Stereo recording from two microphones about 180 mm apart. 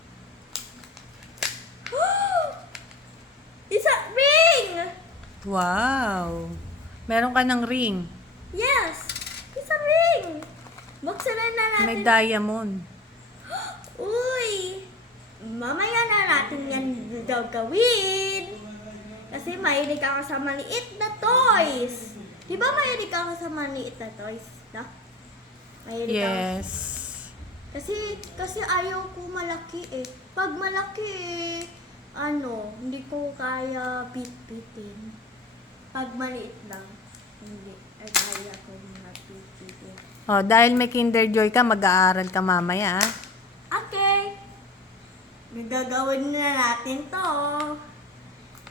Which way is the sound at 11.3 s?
15° right (ahead or behind).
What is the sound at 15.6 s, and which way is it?
A woman's voice, 20° right (ahead or behind).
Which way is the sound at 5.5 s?
5° right (ahead or behind).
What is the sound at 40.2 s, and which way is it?
A woman's voice, 15° left (ahead or behind).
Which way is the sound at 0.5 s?
Centre (ahead or behind).